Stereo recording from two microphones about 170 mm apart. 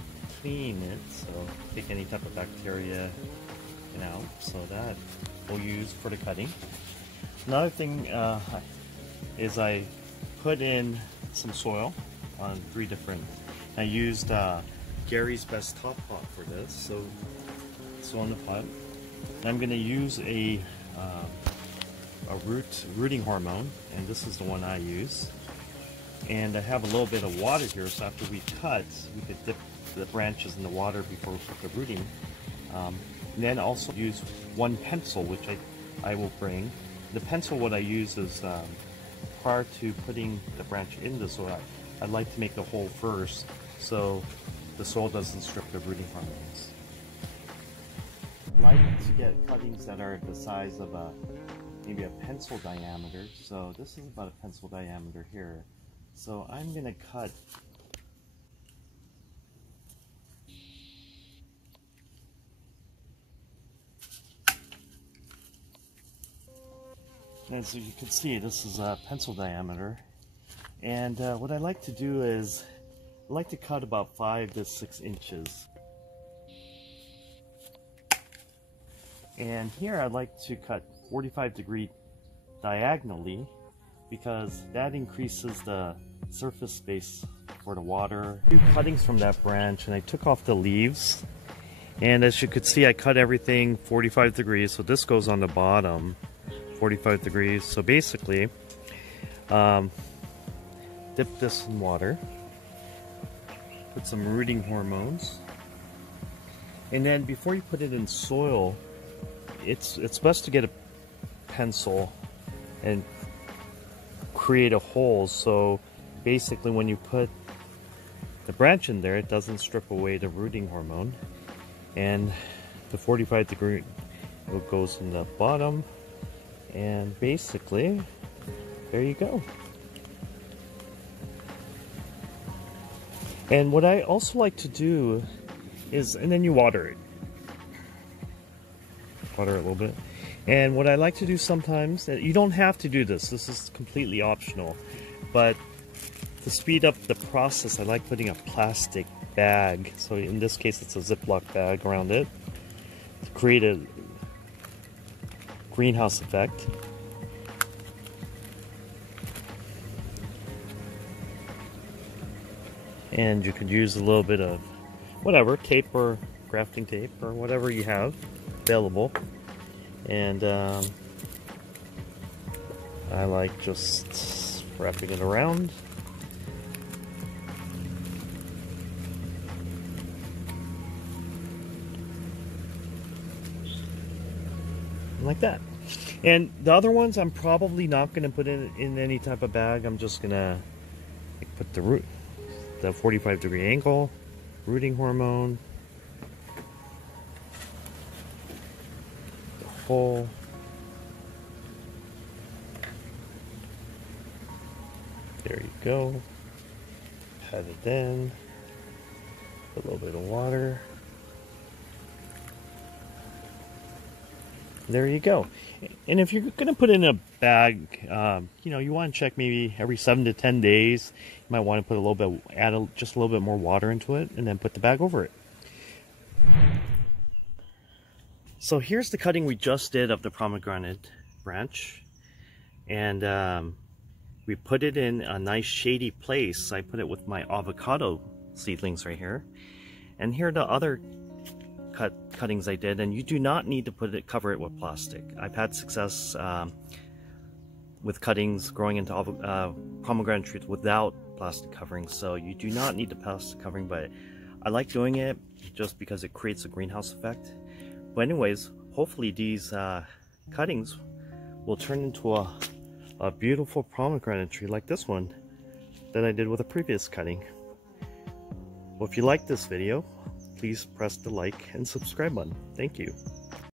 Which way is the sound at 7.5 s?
30° left (ahead or behind).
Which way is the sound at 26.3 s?
45° left (ahead or behind).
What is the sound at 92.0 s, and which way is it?
Speech, 90° left.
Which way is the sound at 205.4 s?
35° left (ahead or behind).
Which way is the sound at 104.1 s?
90° left.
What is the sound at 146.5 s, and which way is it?
Speech, 60° left (ahead or behind).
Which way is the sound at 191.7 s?
55° left (ahead or behind).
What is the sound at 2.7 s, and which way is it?
Speech, 50° left (ahead or behind).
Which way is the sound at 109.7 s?
75° left (ahead or behind).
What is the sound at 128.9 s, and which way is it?
Speech, 45° left (ahead or behind).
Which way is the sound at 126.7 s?
50° left (ahead or behind).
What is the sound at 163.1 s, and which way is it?
Speech, 25° left (ahead or behind).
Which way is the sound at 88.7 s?
60° left (ahead or behind).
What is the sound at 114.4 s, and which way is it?
Speech, 60° left (ahead or behind).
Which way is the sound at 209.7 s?
30° left (ahead or behind).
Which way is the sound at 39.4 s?
25° left (ahead or behind).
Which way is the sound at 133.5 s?
50° left (ahead or behind).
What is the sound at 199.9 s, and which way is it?
Speech, 30° left (ahead or behind).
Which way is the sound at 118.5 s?
60° left (ahead or behind).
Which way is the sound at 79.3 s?
20° right (ahead or behind).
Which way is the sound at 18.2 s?
90° left.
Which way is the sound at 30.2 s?
30° left (ahead or behind).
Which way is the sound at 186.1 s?
50° left (ahead or behind).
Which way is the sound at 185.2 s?
35° left (ahead or behind).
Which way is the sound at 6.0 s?
30° left (ahead or behind).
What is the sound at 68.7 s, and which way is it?
Speech, 30° right (ahead or behind).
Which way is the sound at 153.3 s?
40° left (ahead or behind).